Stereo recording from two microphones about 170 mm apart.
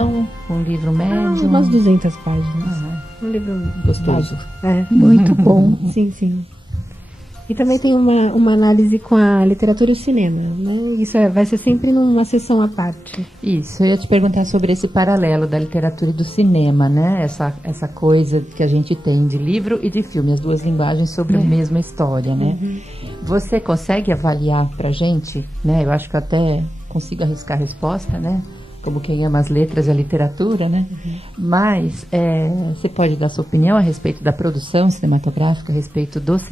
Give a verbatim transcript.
Um livro médio? Ah, umas duzentas páginas. Uhum. Um livro gostoso. É. Muito bom. Sim, sim. E também tem uma, uma análise com a literatura e o cinema, né? Isso é, vai ser sempre numa sessão à parte. Isso, eu ia te perguntar sobre esse paralelo da literatura e do cinema, né? Essa, essa coisa que a gente tem de livro e de filme, as duas linguagens sobre é. a mesma história, né? Uhum. Você consegue avaliar pra gente, né? Eu acho que eu até consigo arriscar a resposta, né? Como quem ama as letras e a literatura, né? Uhum. Mas é, você pode dar sua opinião a respeito da produção cinematográfica, a respeito do cinema?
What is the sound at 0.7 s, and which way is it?
Speech, centre (ahead or behind).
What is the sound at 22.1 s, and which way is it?
Speech, 30° right (ahead or behind).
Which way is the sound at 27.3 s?
15° right (ahead or behind).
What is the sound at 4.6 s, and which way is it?
Speech, 15° left (ahead or behind).